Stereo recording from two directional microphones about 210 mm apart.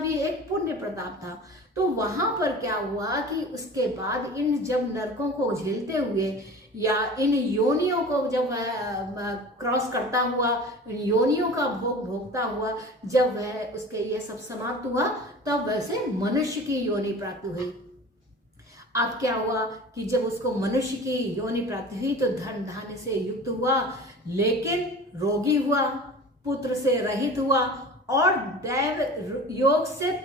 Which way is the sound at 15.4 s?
15° right (ahead or behind).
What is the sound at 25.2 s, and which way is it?
A woman's voice, 15° right (ahead or behind).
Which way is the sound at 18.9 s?
15° right (ahead or behind).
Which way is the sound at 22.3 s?
15° right (ahead or behind).